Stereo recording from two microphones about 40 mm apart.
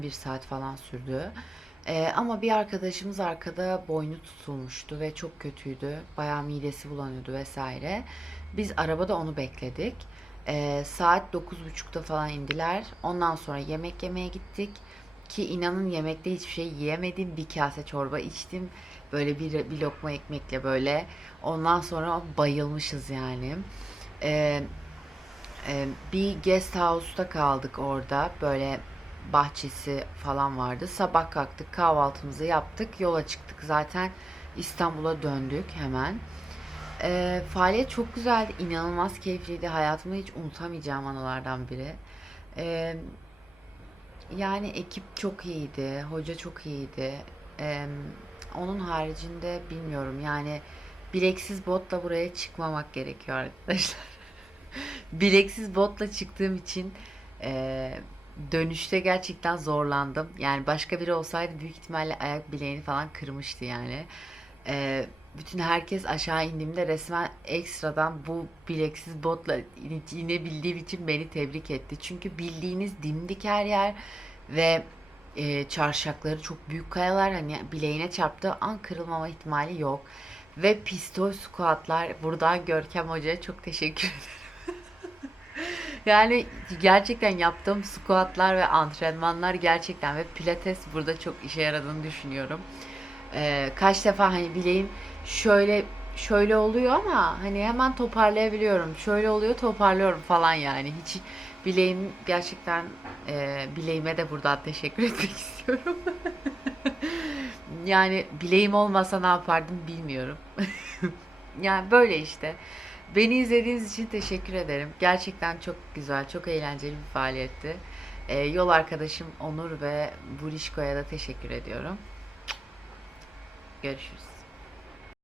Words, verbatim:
bir saat falan sürdü. Ee, ama bir arkadaşımız arkada boynu tutulmuştu ve çok kötüydü. Bayağı midesi bulanıyordu vesaire. Biz arabada onu bekledik. Ee, saat dokuz buçukta falan indiler. Ondan sonra yemek yemeye gittik. Ki inanın yemekte hiçbir şey yiyemedim. Bir kase çorba içtim. Böyle bir, bir lokma ekmekle böyle. Ondan sonra bayılmışız yani. Ee, e, bir guest house'ta kaldık orada. Böyle bahçesi falan vardı. Sabah kalktık, kahvaltımızı yaptık, yola çıktık. Zaten İstanbul'a döndük hemen. Ee, faaliyet çok güzeldi, inanılmaz keyifliydi. Hayatımda hiç unutamayacağım anılardan biri. Ee, yani ekip çok iyiydi, hoca çok iyiydi. Ee, onun haricinde bilmiyorum yani bileksiz botla buraya çıkmamak gerekiyor arkadaşlar. Bileksiz botla çıktığım için e, dönüşte gerçekten zorlandım. Yani başka biri olsaydı büyük ihtimalle ayak bileğini falan kırmıştı yani. Ee, bütün herkes aşağı indiğimde resmen ekstradan bu bileksiz botla inebildiğim için beni tebrik etti. Çünkü bildiğiniz dimdik her yer ve e, çarşakları çok büyük kayalar, hani bileğine çarptığı an kırılmama ihtimali yok. Ve pistol squatlar, buradan Görkem Hoca'ya çok teşekkür ederim. Yani gerçekten yaptığım squatlar ve antrenmanlar gerçekten ve pilates burada çok işe yaradığını düşünüyorum. Ee, kaç defa hani bileğim şöyle şöyle oluyor ama hani hemen toparlayabiliyorum. Şöyle oluyor, toparlıyorum falan yani. Hiç bileğim gerçekten e, bileğime de buradan teşekkür etmek istiyorum. Yani bileğim olmasa ne yapardım bilmiyorum. Yani böyle işte. Beni izlediğiniz için teşekkür ederim. Gerçekten çok güzel, çok eğlenceli bir faaliyetti. Ee, yol arkadaşım Onur ve Burişko'ya da teşekkür ediyorum. Görüşürüz.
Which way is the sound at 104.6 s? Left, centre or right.
Centre.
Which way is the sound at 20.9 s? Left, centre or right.
Centre.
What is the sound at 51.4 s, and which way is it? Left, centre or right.
Speech, centre.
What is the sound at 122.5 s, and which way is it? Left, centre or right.
Tick, centre.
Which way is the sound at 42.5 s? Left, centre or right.
Centre.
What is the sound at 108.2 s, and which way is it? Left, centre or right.
Speech, centre.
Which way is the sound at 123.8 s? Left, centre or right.
Centre.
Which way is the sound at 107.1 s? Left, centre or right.
Centre.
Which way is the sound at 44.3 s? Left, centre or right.
Centre.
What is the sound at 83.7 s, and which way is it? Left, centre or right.
A woman's voice, right.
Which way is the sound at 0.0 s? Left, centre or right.
Centre.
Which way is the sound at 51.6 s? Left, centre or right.
Centre.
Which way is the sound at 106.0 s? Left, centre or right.
Right.